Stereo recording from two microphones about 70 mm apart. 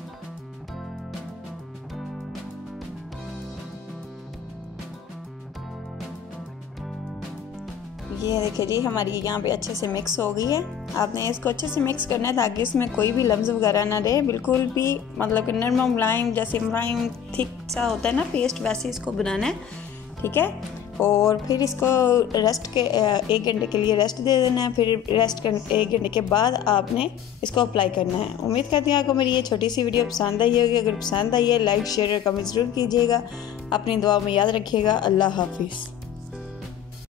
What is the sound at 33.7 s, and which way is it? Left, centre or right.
A woman's voice, left.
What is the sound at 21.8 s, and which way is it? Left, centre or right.
Speech, left.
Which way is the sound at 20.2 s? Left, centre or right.
Left.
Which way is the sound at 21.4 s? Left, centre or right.
Left.